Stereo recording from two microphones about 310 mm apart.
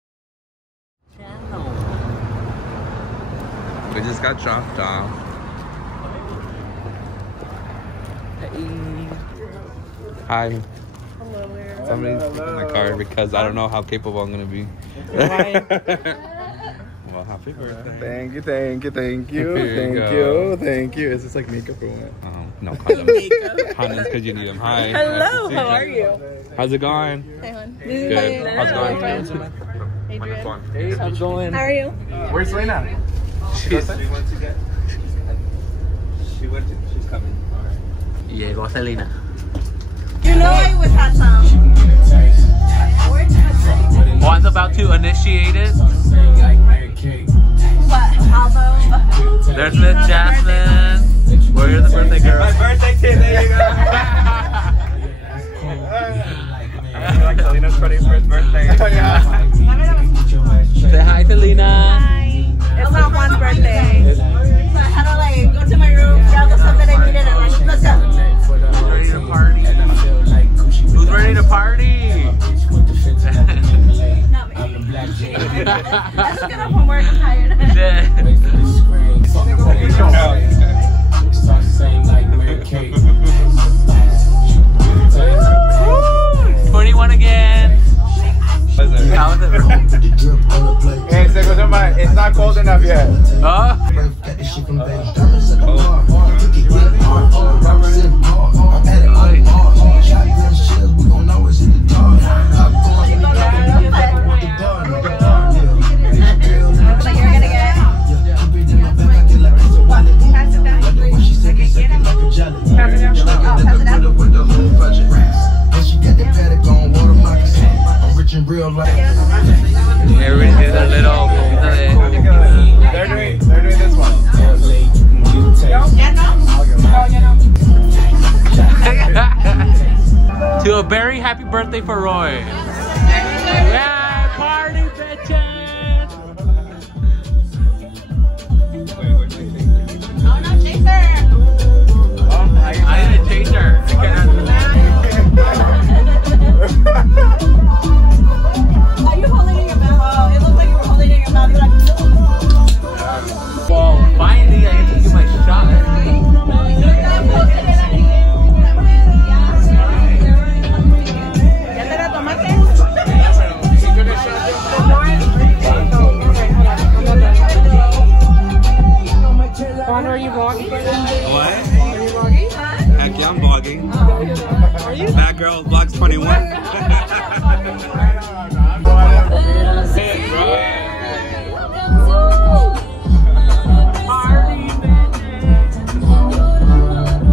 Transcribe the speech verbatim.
We just got dropped off. Hey. Hi. Hello there. Somebody's in the car because I don't know how capable I'm gonna be. Well, happy birthday. Thank you, thank you, thank you, thank you, you, thank you. Is this like makeup or what? Um, no, condoms. Condoms because you need them. Hi. Hello, how are you? How's it going? Hey, hon. Good. How's it going? Adrian. Hey, how's it going? How are you? Where's Selena? She's, she went to get. She went to. She's coming. All right. Llegó Selena. You know I was hot some. Juan's about to initiate it. What? Although. There's Miss Jasmine. Where's the birthday girl? My birthday kid. There you go. I feel like Selena's ready for his birthday. Oh, yeah. Say hi, Selena. Hi. It's not Juan's birthday. So I had to like go to my room, grab the stuff that I needed, and like, let's go. Ready to party? Who's ready to party? Not me. I just got off from work. I'm tired. twenty-one again. How was it? Hey, it's not cold enough yet. Huh? Everybody did a little. They're doing, they're doing this one. To a very happy birthday for Roy. Yeah, party bitches. Oh no, chaser. Oh, I need a chaser. I cannot. Are you holding in your mouth? Oh, it looks like you were holding in your mouth. You're like, well, finally I get to do my shot. Are you vlogging? What? Are you vlogging? Heck yeah, I'm vlogging. Are you? Bad Girl Vlogs twenty-one.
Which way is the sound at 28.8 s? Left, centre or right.
Centre.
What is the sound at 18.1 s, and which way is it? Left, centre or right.
Speech, centre.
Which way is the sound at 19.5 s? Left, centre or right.
Left.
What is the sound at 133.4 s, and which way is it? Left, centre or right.
Music, centre.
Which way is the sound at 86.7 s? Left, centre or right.
Centre.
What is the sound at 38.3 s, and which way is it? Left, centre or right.
Speech, centre.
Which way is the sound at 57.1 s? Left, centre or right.
Centre.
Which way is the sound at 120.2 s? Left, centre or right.
Centre.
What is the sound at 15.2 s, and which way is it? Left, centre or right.
Speech, centre.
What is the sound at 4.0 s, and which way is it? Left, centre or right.
Speech, centre.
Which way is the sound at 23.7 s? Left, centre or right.
Left.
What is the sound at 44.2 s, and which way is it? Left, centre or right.
Speech, centre.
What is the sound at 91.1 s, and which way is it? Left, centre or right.
Music, centre.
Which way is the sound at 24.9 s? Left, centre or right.
Centre.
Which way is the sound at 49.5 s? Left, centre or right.
Centre.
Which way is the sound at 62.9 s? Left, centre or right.
Centre.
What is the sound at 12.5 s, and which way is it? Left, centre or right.
Speech, left.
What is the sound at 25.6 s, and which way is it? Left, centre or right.
Speech, left.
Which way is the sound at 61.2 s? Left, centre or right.
Centre.